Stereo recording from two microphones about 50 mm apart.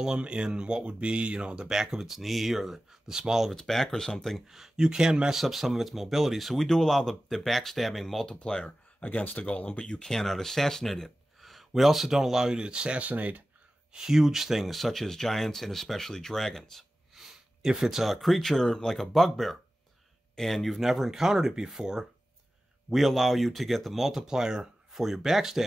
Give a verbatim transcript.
in what would be, you know, the back of its knee or the small of its back or something, you can mess up some of its mobility. So we do allow the, the backstabbing multiplier against the golem, but you cannot assassinate it. We also don't allow you to assassinate huge things such as giants and especially dragons. If it's a creature like a bugbear and you've never encountered it before, we allow you to get the multiplier for your backstab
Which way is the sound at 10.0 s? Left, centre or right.
Centre.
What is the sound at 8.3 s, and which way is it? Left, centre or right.
Speech, centre.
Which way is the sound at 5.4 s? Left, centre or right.
Centre.